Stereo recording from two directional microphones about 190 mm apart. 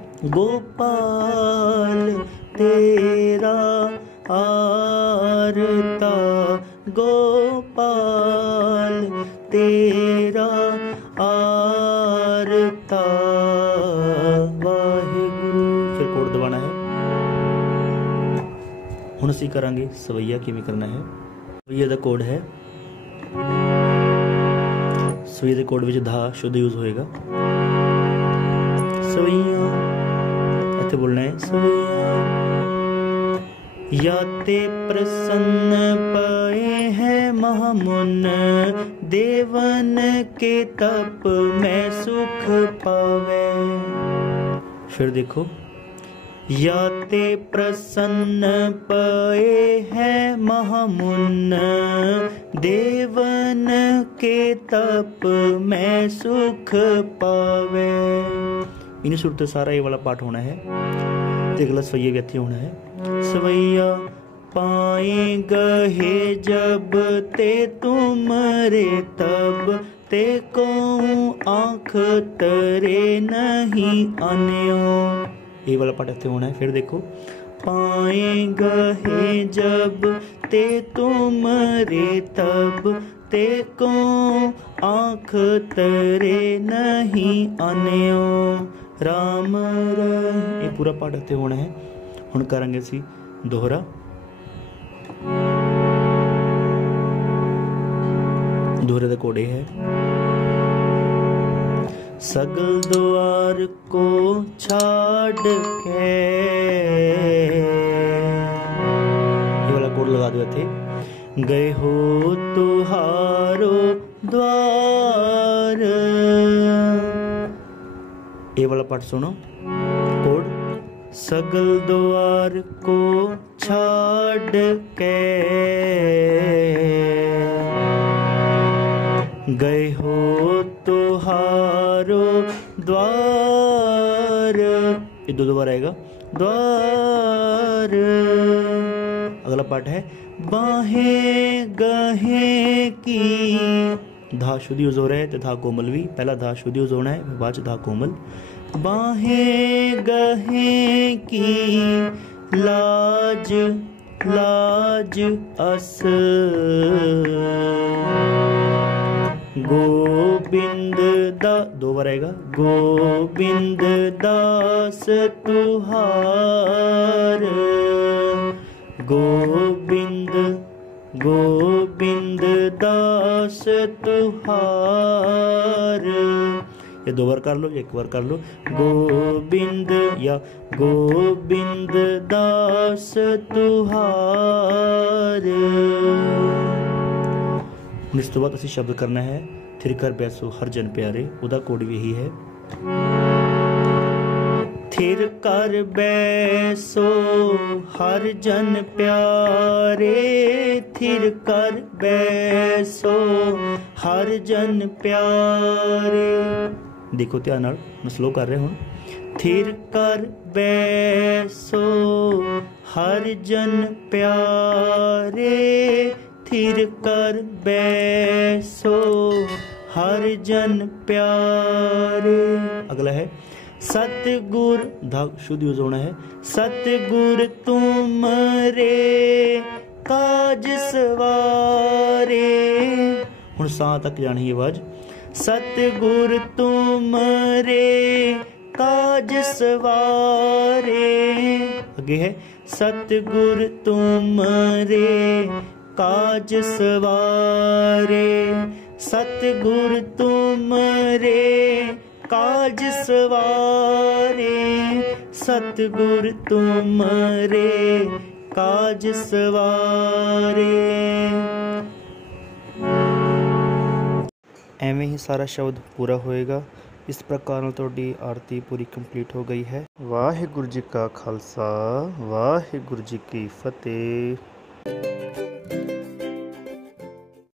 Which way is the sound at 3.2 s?
40° left (ahead or behind).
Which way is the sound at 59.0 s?
45° left (ahead or behind).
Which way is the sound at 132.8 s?
45° left (ahead or behind).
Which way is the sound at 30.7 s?
45° left (ahead or behind).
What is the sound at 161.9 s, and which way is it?
Music, 45° left (ahead or behind).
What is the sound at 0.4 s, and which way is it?
Speech, 40° left (ahead or behind).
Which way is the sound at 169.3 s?
10° left (ahead or behind).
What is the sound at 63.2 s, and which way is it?
Music, 40° left (ahead or behind).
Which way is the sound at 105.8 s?
45° left (ahead or behind).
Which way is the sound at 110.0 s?
35° left (ahead or behind).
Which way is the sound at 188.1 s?
40° left (ahead or behind).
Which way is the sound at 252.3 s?
40° left (ahead or behind).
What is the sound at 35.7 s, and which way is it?
Music, 40° left (ahead or behind).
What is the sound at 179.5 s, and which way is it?
Music, 40° left (ahead or behind).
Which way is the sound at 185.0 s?
45° left (ahead or behind).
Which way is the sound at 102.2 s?
40° left (ahead or behind).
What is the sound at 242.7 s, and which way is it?
Mantra, 40° left (ahead or behind).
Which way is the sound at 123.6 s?
45° left (ahead or behind).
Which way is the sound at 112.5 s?
45° left (ahead or behind).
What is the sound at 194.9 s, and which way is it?
Mantra, 45° left (ahead or behind).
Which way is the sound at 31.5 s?
10° left (ahead or behind).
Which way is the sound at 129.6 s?
50° left (ahead or behind).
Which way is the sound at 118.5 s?
40° left (ahead or behind).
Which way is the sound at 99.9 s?
10° left (ahead or behind).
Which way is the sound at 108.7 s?
15° left (ahead or behind).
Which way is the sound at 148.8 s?
40° left (ahead or behind).